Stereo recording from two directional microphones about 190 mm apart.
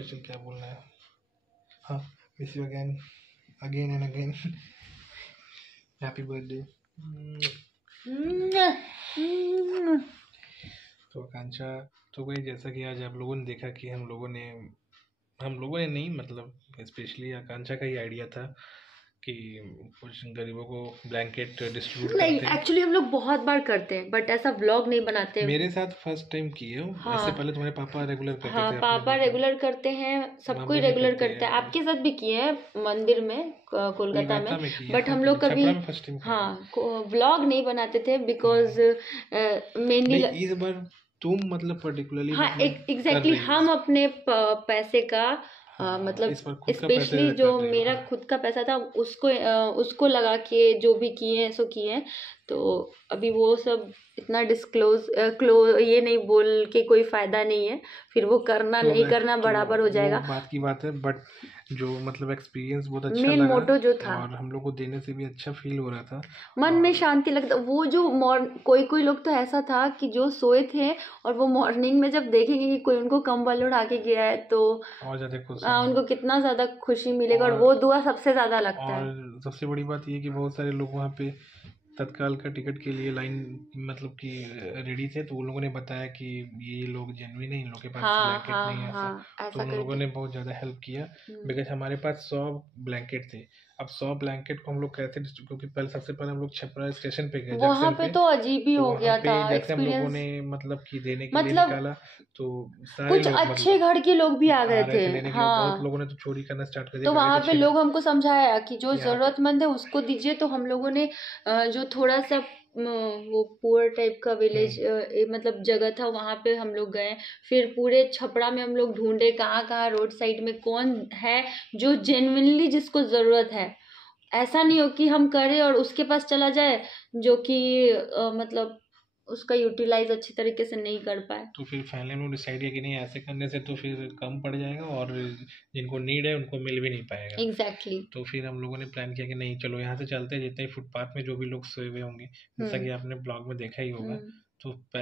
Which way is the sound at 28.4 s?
10° left (ahead or behind).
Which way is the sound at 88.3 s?
10° right (ahead or behind).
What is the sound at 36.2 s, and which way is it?
A woman's voice, 15° left (ahead or behind).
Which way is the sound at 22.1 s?
25° left (ahead or behind).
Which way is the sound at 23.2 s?
10° left (ahead or behind).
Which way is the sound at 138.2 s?
5° right (ahead or behind).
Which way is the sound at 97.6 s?
10° left (ahead or behind).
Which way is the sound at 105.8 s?
Centre (ahead or behind).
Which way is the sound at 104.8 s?
5° right (ahead or behind).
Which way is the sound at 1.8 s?
15° right (ahead or behind).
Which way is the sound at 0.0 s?
15° right (ahead or behind).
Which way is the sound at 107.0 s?
15° left (ahead or behind).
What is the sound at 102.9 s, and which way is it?
Speech, 5° right (ahead or behind).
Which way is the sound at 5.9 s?
5° right (ahead or behind).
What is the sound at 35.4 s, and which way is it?
Speech, 5° right (ahead or behind).